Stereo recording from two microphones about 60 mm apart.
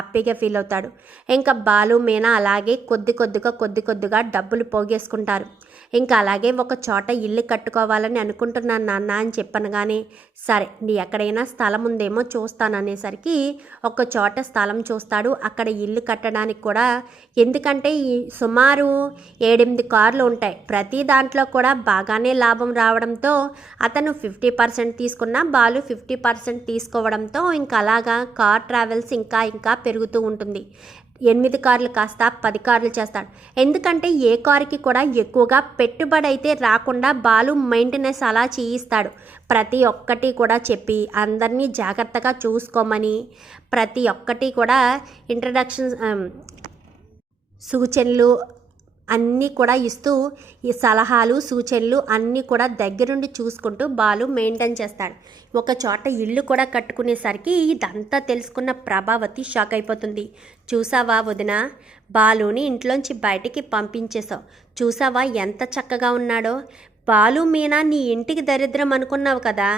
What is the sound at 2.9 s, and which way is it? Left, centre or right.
Speech, right.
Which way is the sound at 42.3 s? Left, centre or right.
Right.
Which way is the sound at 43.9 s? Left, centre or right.
Right.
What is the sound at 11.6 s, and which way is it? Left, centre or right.
A woman's voice, right.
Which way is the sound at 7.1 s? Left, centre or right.
Right.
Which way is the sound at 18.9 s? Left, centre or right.
Right.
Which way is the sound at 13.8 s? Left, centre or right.
Right.